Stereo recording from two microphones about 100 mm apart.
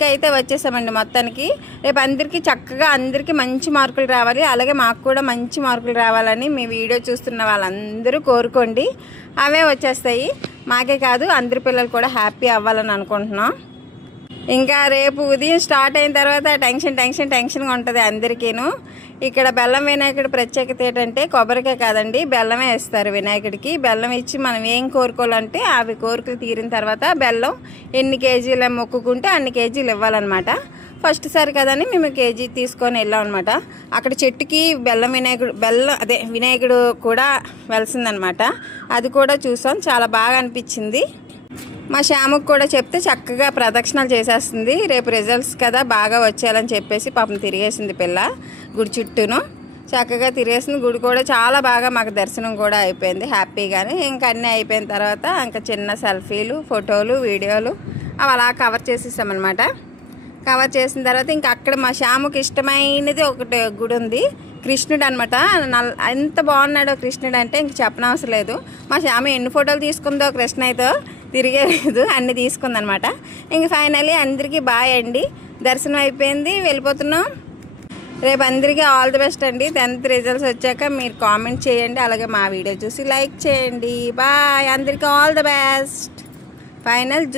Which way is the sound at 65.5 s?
20° left (ahead or behind).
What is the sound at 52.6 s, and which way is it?
A woman's voice, 35° left (ahead or behind).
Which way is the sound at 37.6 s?
15° left (ahead or behind).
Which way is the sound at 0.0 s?
25° left (ahead or behind).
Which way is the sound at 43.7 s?
20° left (ahead or behind).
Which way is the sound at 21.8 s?
20° left (ahead or behind).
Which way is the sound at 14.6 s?
25° left (ahead or behind).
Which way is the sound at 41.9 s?
35° left (ahead or behind).